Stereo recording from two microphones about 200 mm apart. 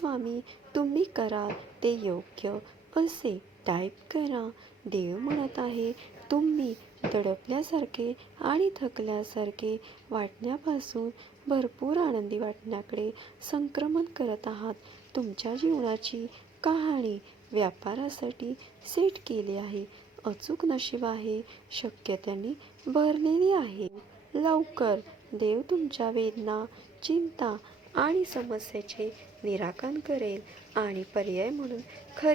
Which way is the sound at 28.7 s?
5° right (ahead or behind).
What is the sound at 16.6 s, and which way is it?
Speech, 25° right (ahead or behind).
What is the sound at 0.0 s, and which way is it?
Speech, 25° right (ahead or behind).